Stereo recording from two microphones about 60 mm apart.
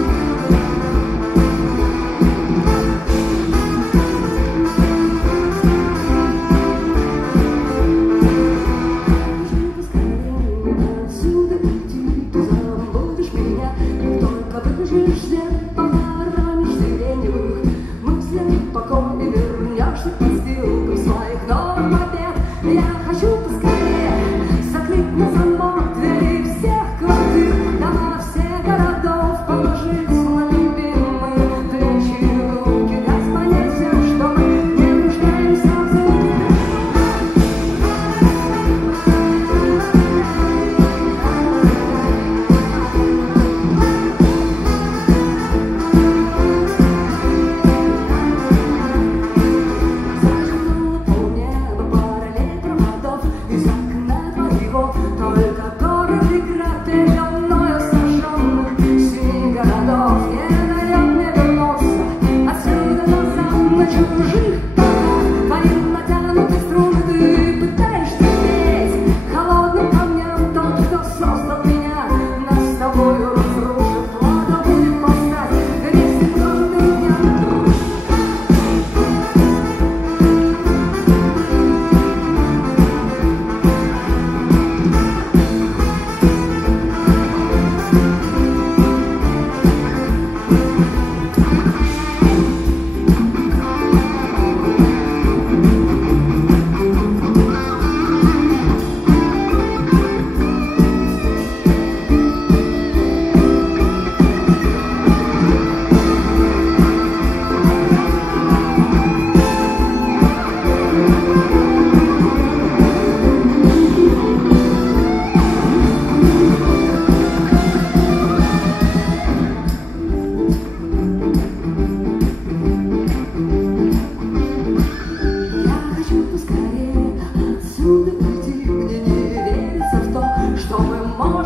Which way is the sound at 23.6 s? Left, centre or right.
Centre.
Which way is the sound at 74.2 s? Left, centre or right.
Centre.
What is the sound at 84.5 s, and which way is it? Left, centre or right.
Music, centre.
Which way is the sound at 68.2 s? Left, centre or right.
Right.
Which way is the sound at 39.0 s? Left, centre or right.
Centre.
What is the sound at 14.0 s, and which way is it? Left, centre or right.
Music, centre.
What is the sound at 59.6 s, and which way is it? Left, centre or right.
Music, centre.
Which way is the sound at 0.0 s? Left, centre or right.
Centre.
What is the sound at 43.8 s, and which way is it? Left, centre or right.
Music, centre.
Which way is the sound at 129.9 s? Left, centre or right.
Centre.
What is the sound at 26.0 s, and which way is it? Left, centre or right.
Music, right.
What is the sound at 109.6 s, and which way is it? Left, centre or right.
Music, right.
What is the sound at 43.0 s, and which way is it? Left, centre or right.
Music, right.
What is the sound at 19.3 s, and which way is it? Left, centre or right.
Music, centre.